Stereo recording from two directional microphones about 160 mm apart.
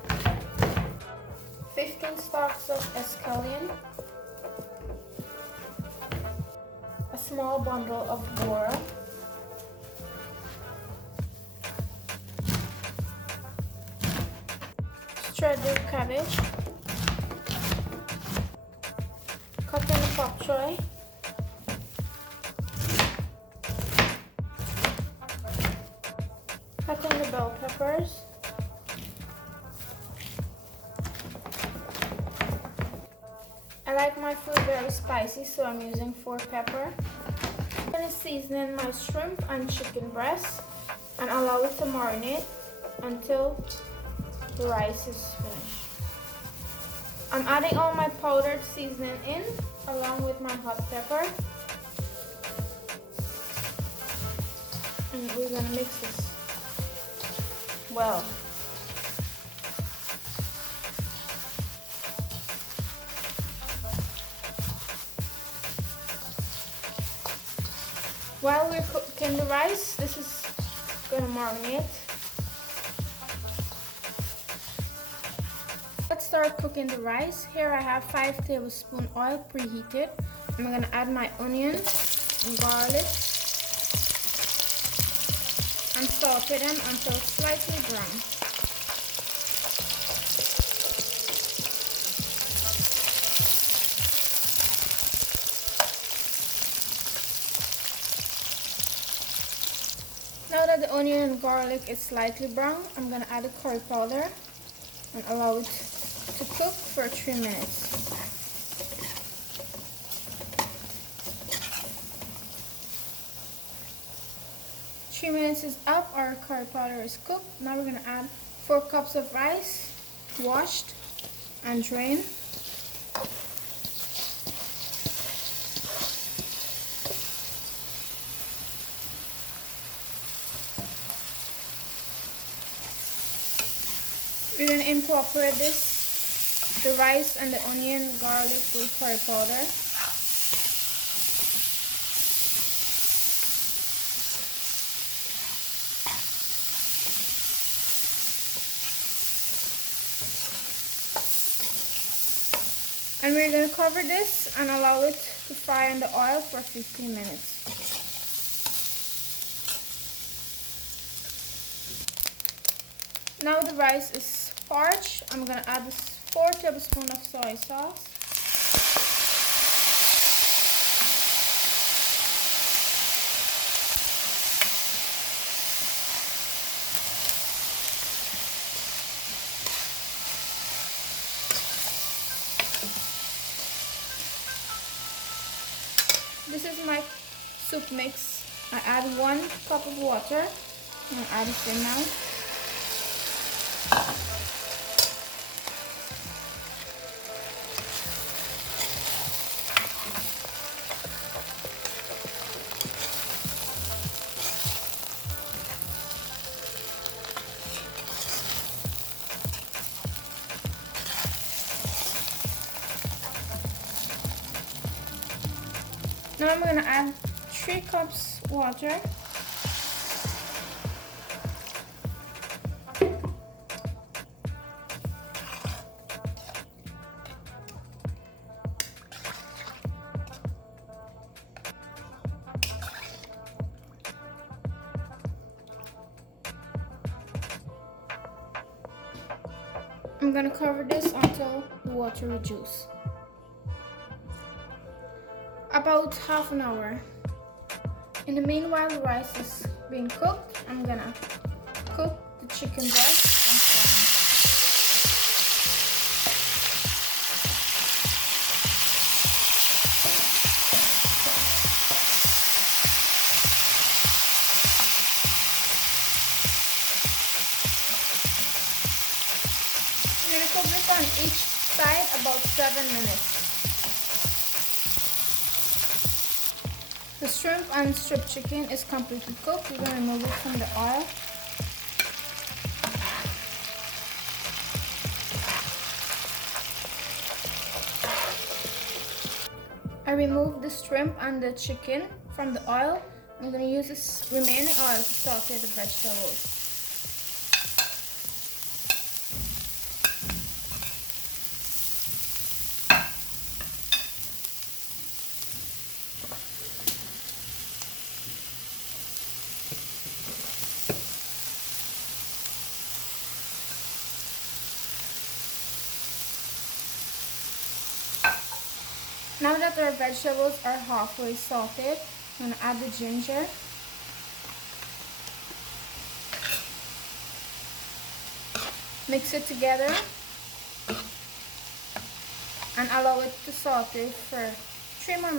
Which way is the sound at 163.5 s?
70° right (ahead or behind).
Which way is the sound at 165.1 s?
70° right (ahead or behind).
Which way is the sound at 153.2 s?
65° right (ahead or behind).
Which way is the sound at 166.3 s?
15° right (ahead or behind).